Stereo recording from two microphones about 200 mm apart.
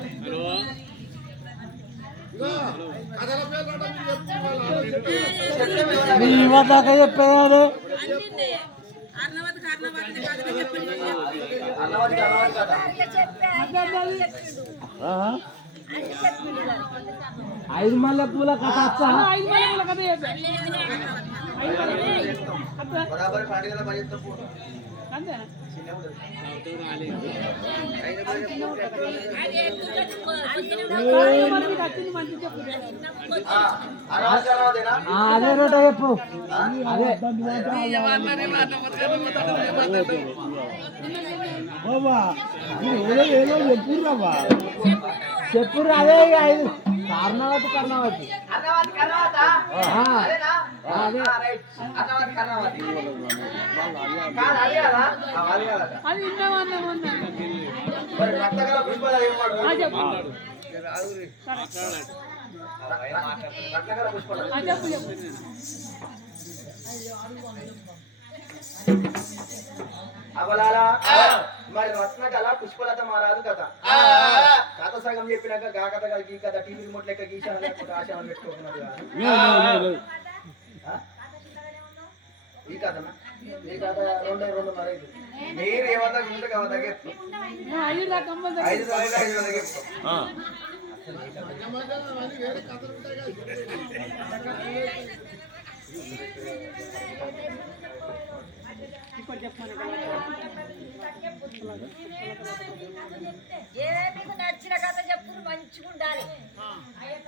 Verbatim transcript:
చెప్పేవారు ఐదు మల్లె పూల కథ అదే రోట చెప్పు అదే చెప్పుర్రాబా చెప్పుర్రు అదే ఐదు కర్ణావతి కర్ణావతి అవలాలా మరి రత్నకళ పుష్పలత మారాదు కథ కథ సగం చెప్పినాక గా కథ ఈ కథ టీవీ రిమోట్ లెక్క గీసాను లేకపోతే ఆశాలు పెట్టుకోకున్నారు ఈ కథనా ఈ కథ రెండు రెండు మరి మీరు ఏమన్నా ఉంటే కావ తగ్గెత్తు ఐదు ఐదు తగ్గెత్తు నచ్చిన కథ చెప్పుడు మంచిగా ఉండాలి.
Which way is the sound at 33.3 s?
65° right (ahead or behind).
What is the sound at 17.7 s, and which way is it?
A man's voice, 30° left (ahead or behind).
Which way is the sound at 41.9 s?
40° right (ahead or behind).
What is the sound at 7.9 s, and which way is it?
Speech, 65° right (ahead or behind).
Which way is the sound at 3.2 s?
50° right (ahead or behind).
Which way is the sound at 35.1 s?
25° left (ahead or behind).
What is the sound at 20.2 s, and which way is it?
Speech, 65° right (ahead or behind).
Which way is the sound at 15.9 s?
65° right (ahead or behind).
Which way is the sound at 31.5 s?
15° right (ahead or behind).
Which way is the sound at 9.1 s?
65° right (ahead or behind).